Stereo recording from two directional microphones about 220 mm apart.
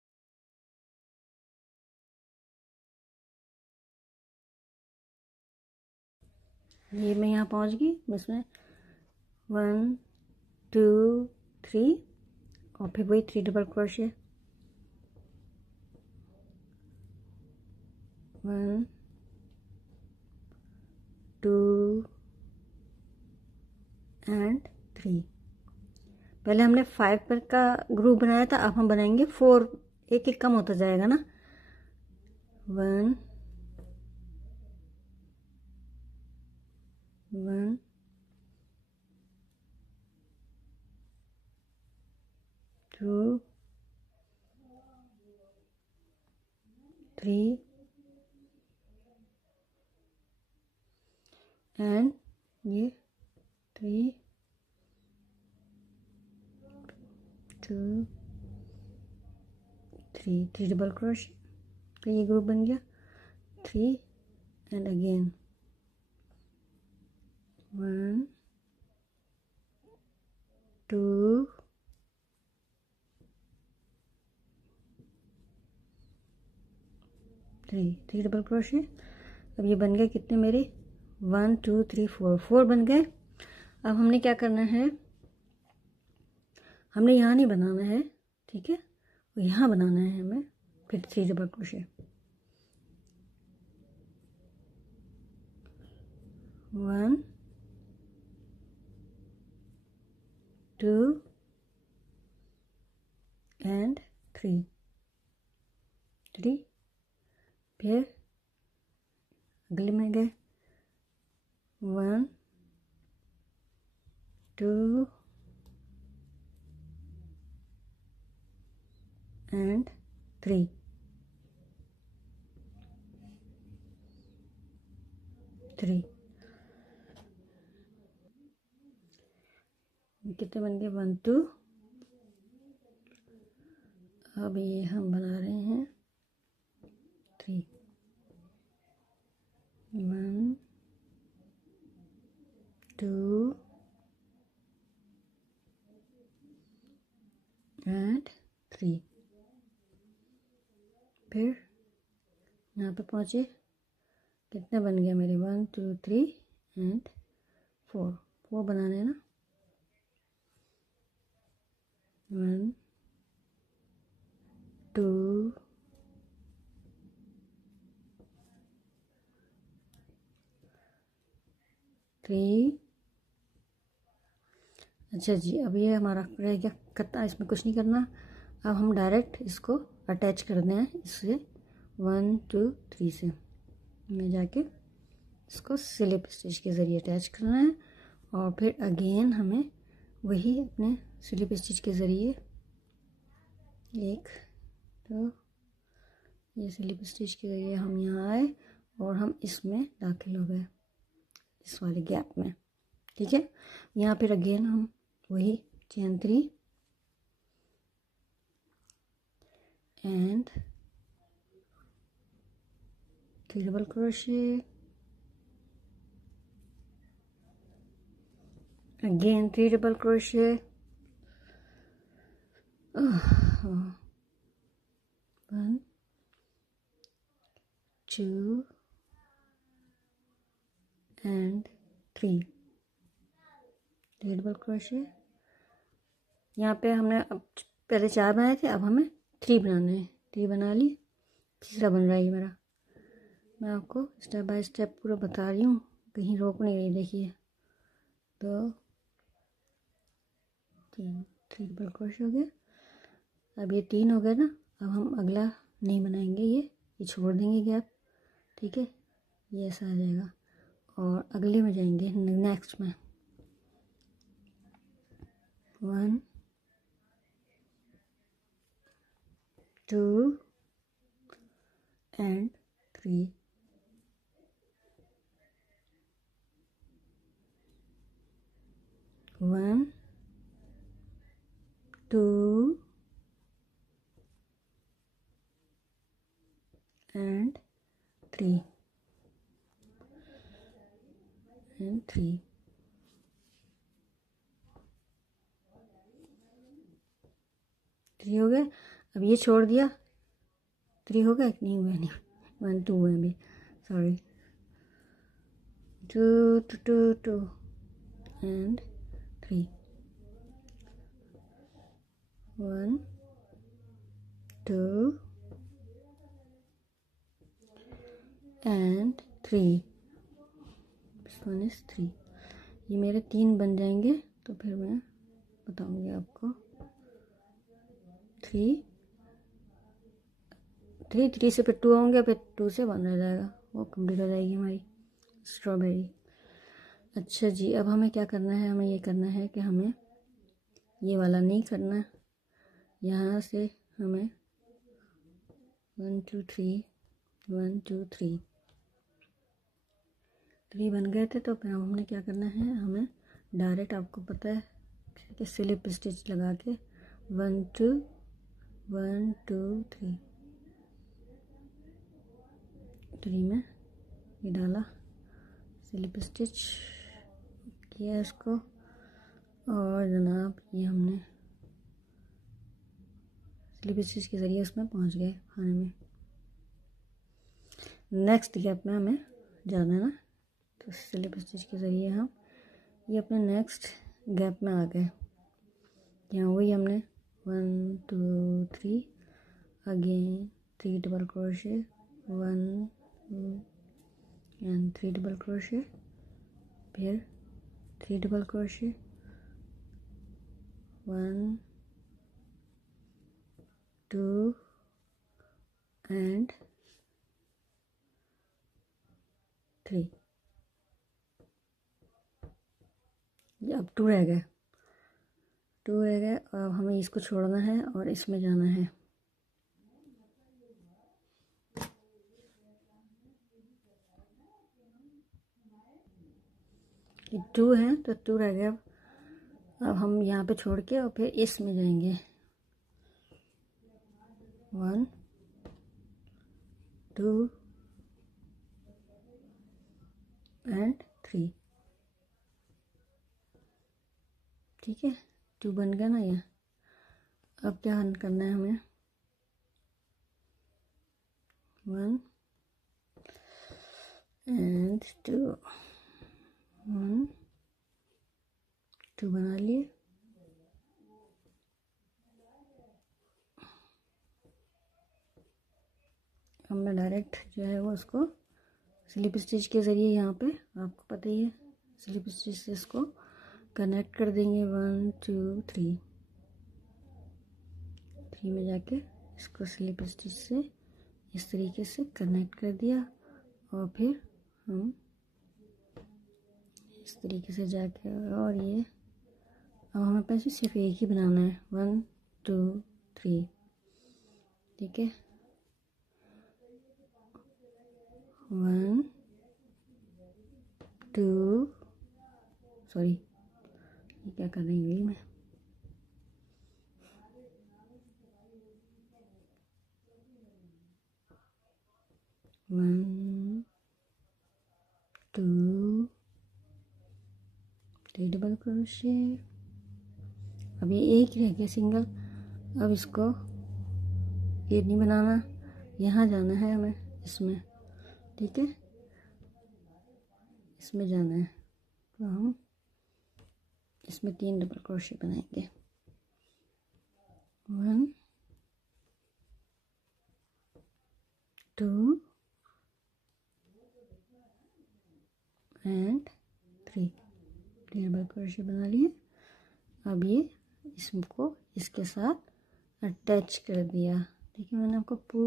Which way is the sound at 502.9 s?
15° right (ahead or behind).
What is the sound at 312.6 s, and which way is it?
Speech, 15° right (ahead or behind).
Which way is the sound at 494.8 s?
15° right (ahead or behind).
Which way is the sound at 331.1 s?
15° right (ahead or behind).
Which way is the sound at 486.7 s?
15° right (ahead or behind).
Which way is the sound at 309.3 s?
15° right (ahead or behind).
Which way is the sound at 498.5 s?
15° right (ahead or behind).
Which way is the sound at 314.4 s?
15° right (ahead or behind).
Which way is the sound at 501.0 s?
15° right (ahead or behind).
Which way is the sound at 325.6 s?
15° right (ahead or behind).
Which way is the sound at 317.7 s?
15° right (ahead or behind).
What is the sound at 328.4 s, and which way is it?
A woman's voice, 15° right (ahead or behind).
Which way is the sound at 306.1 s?
15° right (ahead or behind).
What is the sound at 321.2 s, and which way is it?
A woman's voice, 15° right (ahead or behind).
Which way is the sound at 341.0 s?
15° right (ahead or behind).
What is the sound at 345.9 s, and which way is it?
Speech, 15° right (ahead or behind).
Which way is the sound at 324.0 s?
15° right (ahead or behind).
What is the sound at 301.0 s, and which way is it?
Speech, 15° right (ahead or behind).